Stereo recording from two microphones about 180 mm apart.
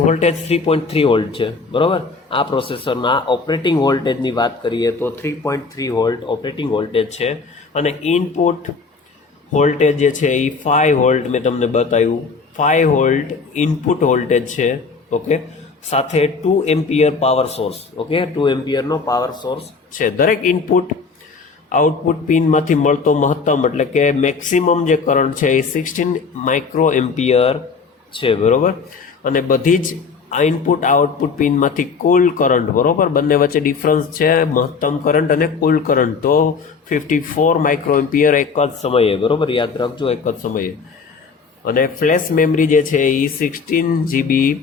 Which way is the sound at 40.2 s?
50° left (ahead or behind).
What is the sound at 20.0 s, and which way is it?
Speech, 50° left (ahead or behind).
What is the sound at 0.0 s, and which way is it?
Speech, 40° left (ahead or behind).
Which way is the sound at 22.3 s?
45° left (ahead or behind).